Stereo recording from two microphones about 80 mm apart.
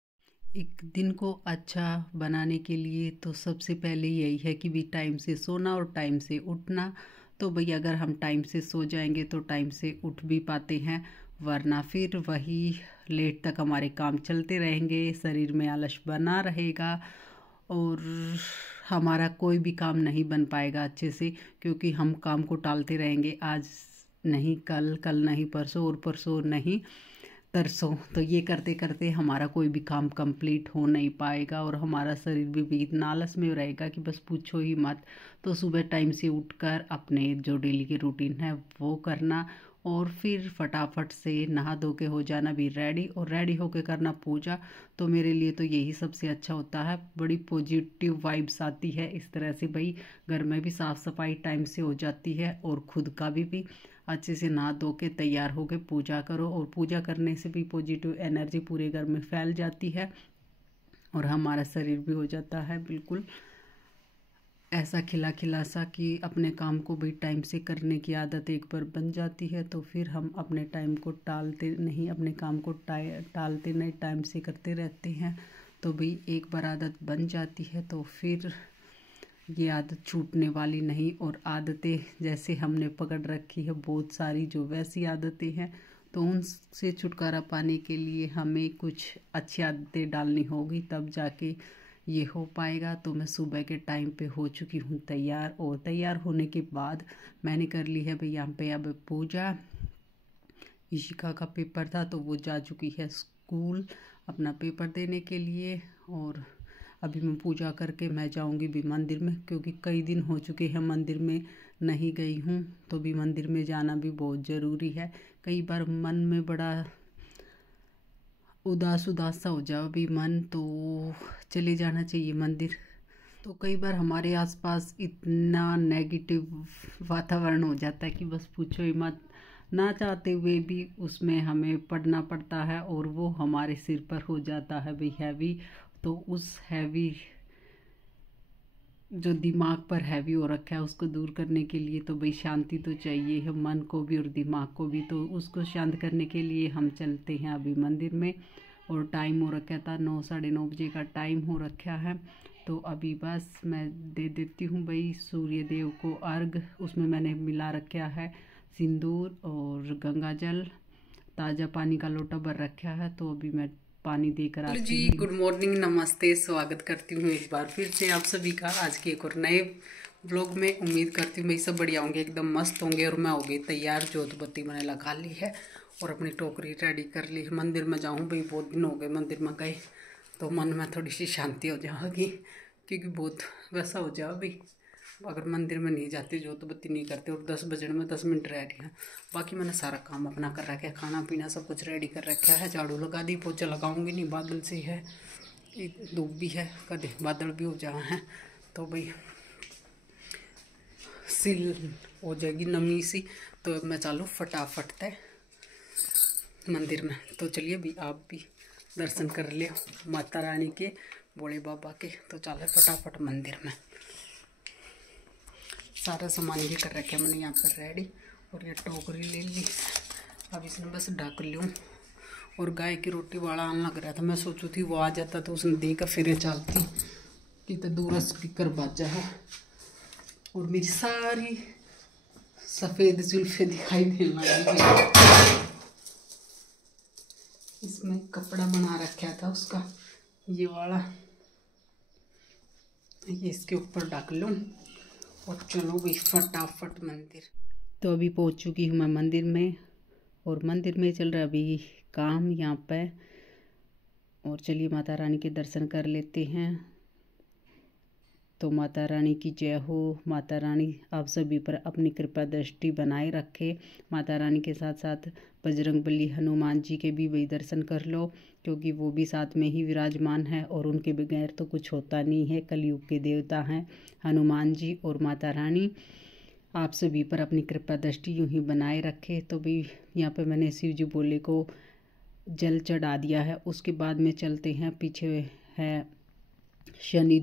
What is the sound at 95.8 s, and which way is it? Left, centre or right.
Speech, left.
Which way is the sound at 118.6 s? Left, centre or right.
Left.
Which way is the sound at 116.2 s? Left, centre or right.
Left.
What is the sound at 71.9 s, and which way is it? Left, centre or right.
Speech, left.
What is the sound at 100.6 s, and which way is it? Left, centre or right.
Speech, left.